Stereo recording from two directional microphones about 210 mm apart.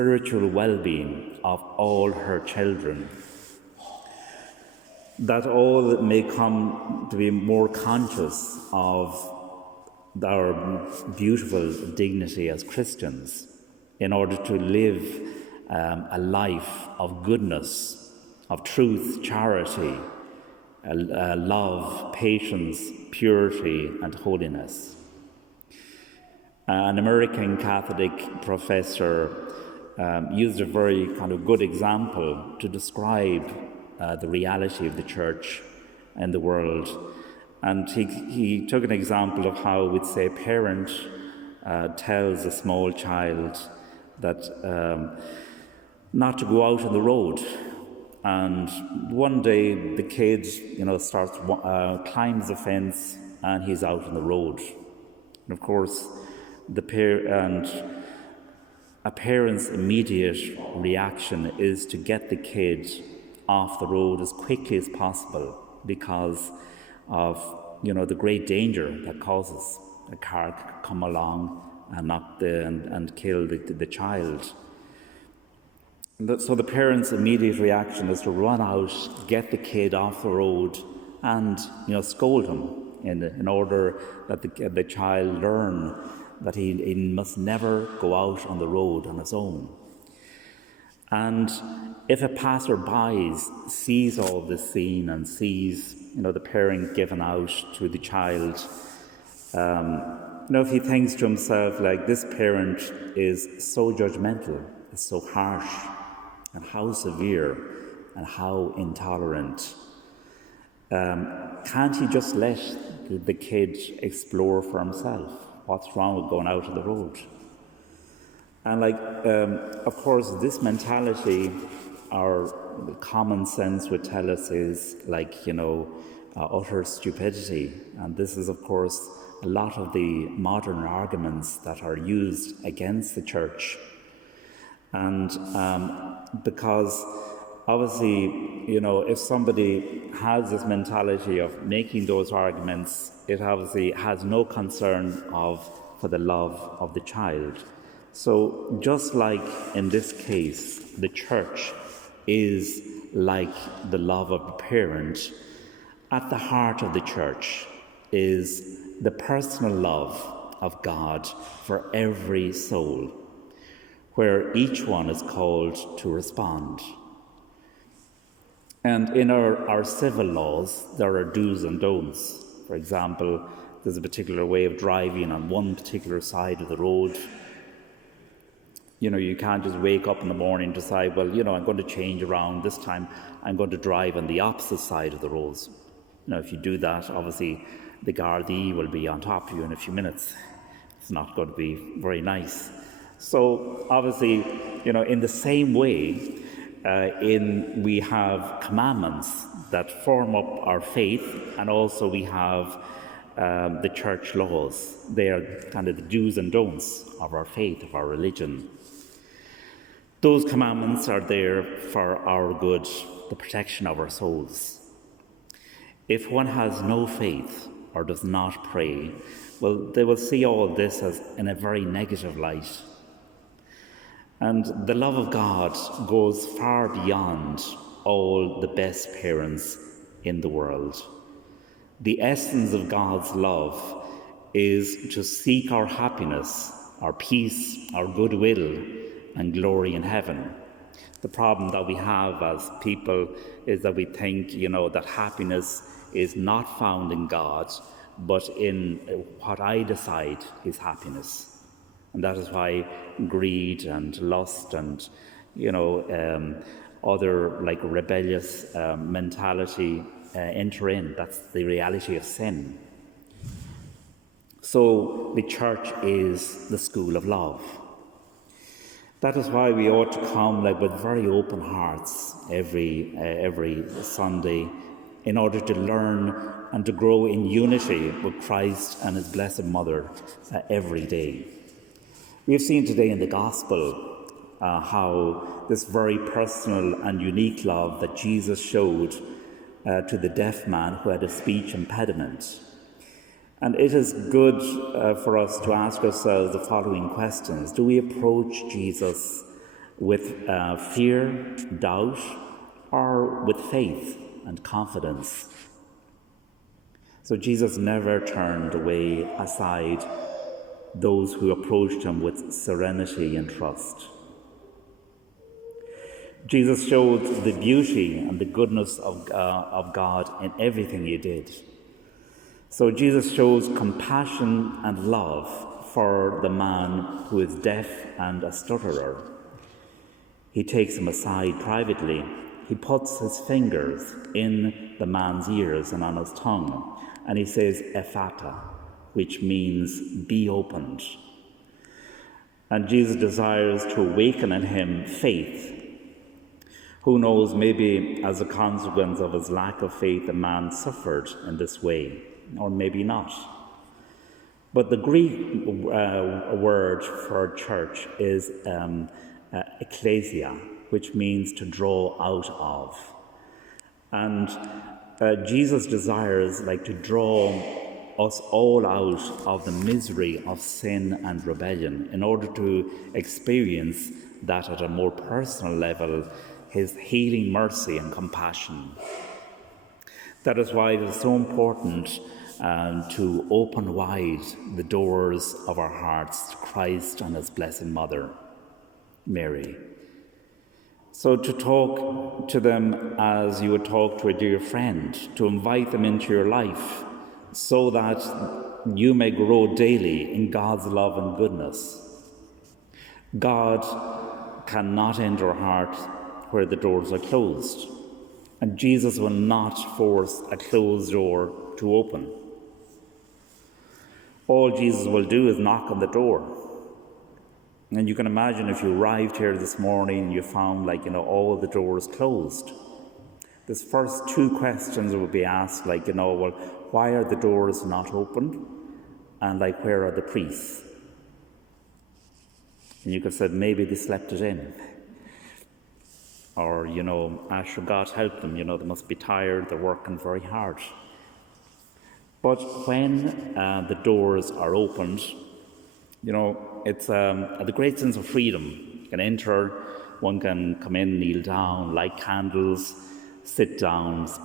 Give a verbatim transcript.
spiritual well-being of all her children, that all may come to be more conscious of our beautiful dignity as Christians in order to live um, a life of goodness, of truth, charity, uh, love, patience, purity, and holiness. An American Catholic professor um, used a very kind of good example to describe uh, the reality of the church and the world. And he, he took an example of how, we'd say, a parent uh, tells a small child that um, not to go out on the road. And one day the kid, you know, starts uh, climbs the fence and he's out on the road. And of course, the par- and a parent's immediate reaction is to get the kid off the road as quickly as possible because of, you know, the great danger that causes. A car could come along and knock the and, and kill the, the child. So the parent's immediate reaction is to run out, get the kid off the road, and, you know, scold him in in order that the the child learn that he, he must never go out on the road on his own. And if a passerby sees all this scene and sees, you know, the parent given out to the child, um, you know, if he thinks to himself, like, this parent is so judgmental, is so harsh, and how severe, and how intolerant, um, can't he just let the, the kid explore for himself? What's wrong with going out on the road? And, like, um, of course, this mentality, our common sense would tell us is, like, you know, uh, utter stupidity. And this is, of course, a lot of the modern arguments that are used against the church. And um, because obviously, you know, if somebody has this mentality of making those arguments, it obviously has no concern of for the love of the child. So just like in this case, the church is like the love of the parent, at the heart of the church is the personal love of God for every soul, where each one is called to respond. And in our, our civil laws, there are do's and don'ts. For example, there's a particular way of driving on one particular side of the road. You know, you can't just wake up in the morning and decide, well, you know, I'm going to change around. This time I'm going to drive on the opposite side of the roads. You know, if you do that, obviously the Gardaí will be on top of you in a few minutes. It's not going to be very nice. So obviously, you know, in the same way, uh, in we have commandments that form up our faith, and also we have um, the church laws. They are kind of the do's and don'ts of our faith, of our religion. Those commandments are there for our good, the protection of our souls. If one has no faith or does not pray, well, they will see all this as in a very negative light. And the love of God goes far beyond all the best parents in the world. The essence of God's love is to seek our happiness, our peace, our goodwill, and glory in heaven. The problem that we have as people is that we think, you know, that happiness is not found in God, but in what I decide is happiness. And that is why greed and lust and, you know, um, other like rebellious um, mentality uh, enter in. That's the reality of sin. So the church is the school of love. That is why we ought to come like with very open hearts every uh, every Sunday, in order to learn and to grow in unity with Christ and his Blessed Mother uh, every day. We've seen today in the Gospel uh, how this very personal and unique love that Jesus showed uh, to the deaf man who had a speech impediment. And it is good uh, for us to ask ourselves the following questions. Do we approach Jesus with uh, fear, doubt, or with faith and confidence? So Jesus never turned away aside those who approached him with serenity and trust. Jesus showed the beauty and the goodness of, uh, of God in everything he did. So Jesus shows compassion and love for the man who is deaf and a stutterer. He takes him aside privately. He puts his fingers in the man's ears and on his tongue, and he says, Ephata, which means be opened. And Jesus desires to awaken in him faith. Who knows, maybe as a consequence of his lack of faith, the man suffered in this way, or maybe not. But the Greek uh, word for church is um, uh, ecclesia, which means to draw out of. And uh, Jesus desires like to draw us all out of the misery of sin and rebellion in order to experience that at a more personal level, his healing mercy and compassion. That is why it is so important um, to open wide the doors of our hearts to Christ and his Blessed Mother, Mary. So to talk to them as you would talk to a dear friend, to invite them into your life so that you may grow daily in God's love and goodness. God cannot enter a heart where the doors are closed, and Jesus will not force a closed door to open. All Jesus will do is knock on the door. And you can imagine if you arrived here this morning and you found, like, you know, all the doors closed. This first two questions would be asked, like, you know, well, why are the doors not open? And, like, where are the priests? And you could say, maybe they slept it in. Or, you know, Asher, God help them, you know, they must be tired, they're working very hard. But when uh, the doors are opened, you know, it's um, the great sense of freedom. You can enter, one can come in, kneel down, light candles, sit down,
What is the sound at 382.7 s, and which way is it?
A man's voice, 45° right (ahead or behind).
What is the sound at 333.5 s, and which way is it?
A man's voice, 35° right (ahead or behind).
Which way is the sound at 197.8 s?
45° right (ahead or behind).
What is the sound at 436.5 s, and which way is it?
Speech, 45° right (ahead or behind).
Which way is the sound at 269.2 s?
45° right (ahead or behind).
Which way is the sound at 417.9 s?
40° right (ahead or behind).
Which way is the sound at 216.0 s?
40° right (ahead or behind).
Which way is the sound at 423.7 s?
45° right (ahead or behind).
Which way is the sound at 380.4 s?
45° right (ahead or behind).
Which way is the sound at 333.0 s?
25° right (ahead or behind).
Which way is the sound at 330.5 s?
40° right (ahead or behind).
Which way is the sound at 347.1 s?
35° right (ahead or behind).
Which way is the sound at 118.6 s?
45° right (ahead or behind).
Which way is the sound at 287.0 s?
40° right (ahead or behind).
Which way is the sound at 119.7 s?
45° right (ahead or behind).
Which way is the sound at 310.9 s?
30° right (ahead or behind).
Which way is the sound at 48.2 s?
40° right (ahead or behind).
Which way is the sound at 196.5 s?
45° right (ahead or behind).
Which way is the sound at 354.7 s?
40° right (ahead or behind).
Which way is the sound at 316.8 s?
35° right (ahead or behind).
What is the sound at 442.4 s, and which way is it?
A man's voice, 40° right (ahead or behind).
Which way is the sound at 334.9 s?
40° right (ahead or behind).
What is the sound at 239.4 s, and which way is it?
A man's voice, 45° right (ahead or behind).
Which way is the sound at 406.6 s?
45° right (ahead or behind).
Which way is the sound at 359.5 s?
40° right (ahead or behind).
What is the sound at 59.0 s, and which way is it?
A man's voice, 40° right (ahead or behind).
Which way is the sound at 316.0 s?
30° right (ahead or behind).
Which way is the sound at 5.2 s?
45° right (ahead or behind).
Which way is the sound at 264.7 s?
40° right (ahead or behind).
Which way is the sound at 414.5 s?
45° right (ahead or behind).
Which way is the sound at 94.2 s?
55° right (ahead or behind).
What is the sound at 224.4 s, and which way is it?
A man's voice, 40° right (ahead or behind).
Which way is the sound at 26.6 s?
40° right (ahead or behind).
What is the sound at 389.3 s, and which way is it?
A man's voice, 45° right (ahead or behind).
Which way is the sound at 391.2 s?
40° right (ahead or behind).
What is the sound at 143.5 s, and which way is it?
A man's voice, 45° right (ahead or behind).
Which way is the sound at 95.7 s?
40° right (ahead or behind).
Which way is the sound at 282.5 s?
45° right (ahead or behind).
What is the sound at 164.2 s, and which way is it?
Speech, 45° right (ahead or behind).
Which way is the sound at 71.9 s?
40° right (ahead or behind).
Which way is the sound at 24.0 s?
40° right (ahead or behind).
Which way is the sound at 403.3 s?
40° right (ahead or behind).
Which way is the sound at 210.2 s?
40° right (ahead or behind).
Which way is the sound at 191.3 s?
40° right (ahead or behind).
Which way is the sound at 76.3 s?
40° right (ahead or behind).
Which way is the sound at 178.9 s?
40° right (ahead or behind).